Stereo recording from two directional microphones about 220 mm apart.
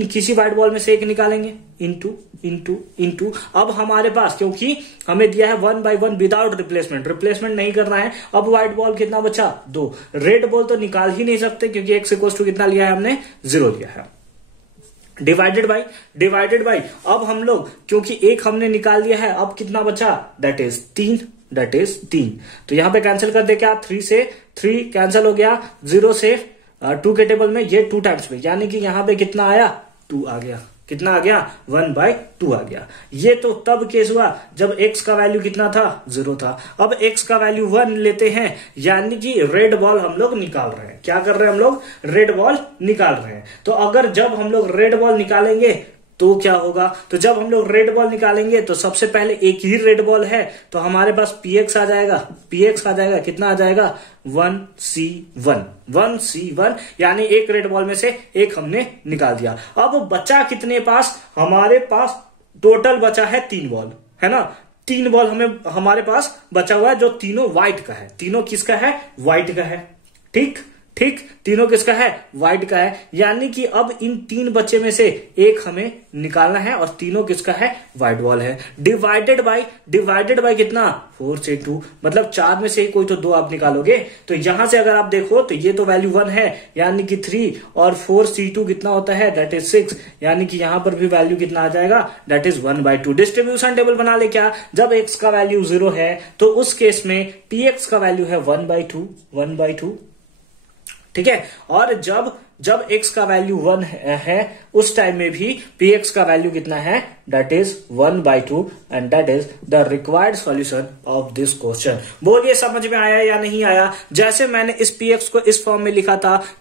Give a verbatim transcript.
किसी white ball में से एक निकालेंगे, इंटू इंटू इंटू। अब हमारे पास क्योंकि हमें दिया है one by one without replacement, replacement नहीं करना है। अब व्हाइट बॉल कितना बचा, दो। रेड बॉल तो निकाल ही नहीं सकते क्योंकि एक्स इक्वल टू कितना लिया है हमने, जीरो लिया है। डिवाइडेड बाई डिवाइडेड बाई अब हम लोग क्योंकि एक हमने निकाल लिया है, अब कितना बचा, दैट इज तीन, दैट इज तीन। तो यहां पे कैंसिल कर दे क्या, थ्री से थ्री कैंसिल हो गया, जीरो से टू के टेबल में ये टू टाइम्स में, यानी कि यहां पे कितना आया, टू आ गया। कितना आ गया, वन बाई टू आ गया। ये तो तब केस हुआ जब x का वैल्यू कितना था, जीरो था। अब x का वैल्यू वन लेते हैं, यानी कि रेड बॉल हम लोग निकाल रहे हैं। क्या कर रहे हैं हम लोग, रेड बॉल निकाल रहे हैं। तो अगर जब हम लोग रेड बॉल निकालेंगे तो क्या होगा, तो जब हम लोग रेड बॉल निकालेंगे तो सबसे पहले एक ही रेड बॉल है, तो हमारे पास px आ जाएगा, px आ जाएगा, कितना आ जाएगा, वन सी वन, वन सी वन, यानी एक रेड बॉल में से एक हमने निकाल दिया। अब बचा कितने पास, हमारे पास टोटल बचा है तीन बॉल, है ना। तीन बॉल हमें हमारे पास बचा हुआ है जो तीनों व्हाइट का है। तीनों किसका है, व्हाइट का है। ठीक ठीक तीनों किसका है, व्हाइट का है। यानी कि अब इन तीन बच्चे में से एक हमें निकालना है और तीनों किसका है, व्हाइट बॉल है। डिवाइडेड बाय डिवाइडेड बाय कितना, फोर से टू, मतलब चार में से ही कोई तो दो आप निकालोगे। तो यहां से अगर आप देखो तो ये तो वैल्यू वन है, यानी कि थ्री, और फोर सी टू कितना होता है, दैट इज सिक्स, यानी कि यहां पर भी वैल्यू कितना आ जाएगा, that is one by two. Distribution table बना ले क्या, जब एक्स का वैल्यू जीरो है तो उस केस में पी एक्स का वैल्यू है one by two, one by two, ठीक है। और जब जब x का वैल्यू वन है उस टाइम में भी px का वैल्यू कितना है, that is one by two, and that is the required solution of this question. बोलिए समझ में आया या नहीं आया। जैसे मैंने इस px को इस फॉर्म में लिखा था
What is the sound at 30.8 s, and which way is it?
Speech, 45° right (ahead or behind).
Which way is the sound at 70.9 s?
50° right (ahead or behind).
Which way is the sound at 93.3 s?
50° right (ahead or behind).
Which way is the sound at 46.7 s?
50° right (ahead or behind).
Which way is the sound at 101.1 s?
50° right (ahead or behind).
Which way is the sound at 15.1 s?
50° right (ahead or behind).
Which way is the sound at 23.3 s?
50° right (ahead or behind).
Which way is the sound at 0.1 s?
45° right (ahead or behind).